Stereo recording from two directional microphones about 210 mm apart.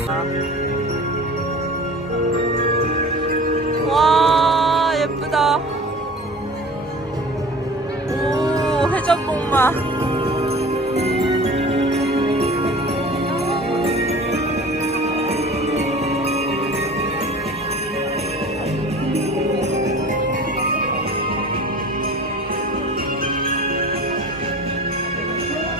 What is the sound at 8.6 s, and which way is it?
Music, 5° left (ahead or behind).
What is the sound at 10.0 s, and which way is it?
Music, 25° right (ahead or behind).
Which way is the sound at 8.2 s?
20° right (ahead or behind).